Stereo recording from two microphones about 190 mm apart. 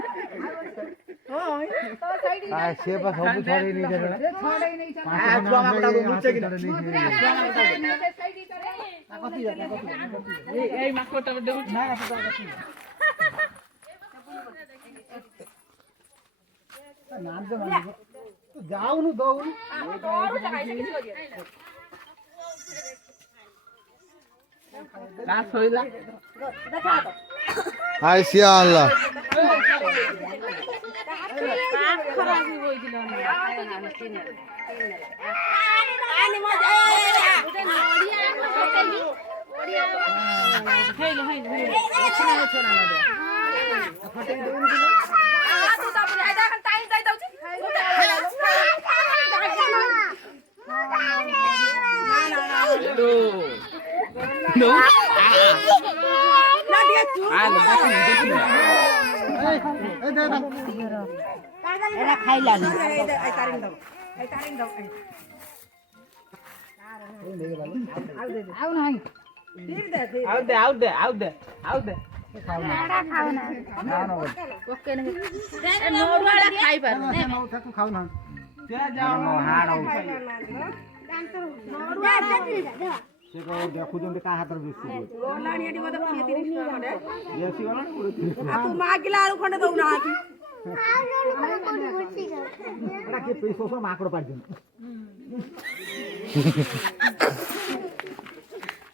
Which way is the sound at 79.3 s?
55° left (ahead or behind).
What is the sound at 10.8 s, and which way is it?
A man's voice, 50° right (ahead or behind).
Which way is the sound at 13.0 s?
65° right (ahead or behind).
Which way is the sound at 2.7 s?
25° left (ahead or behind).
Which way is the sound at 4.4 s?
35° left (ahead or behind).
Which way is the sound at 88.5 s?
5° right (ahead or behind).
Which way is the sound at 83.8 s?
35° left (ahead or behind).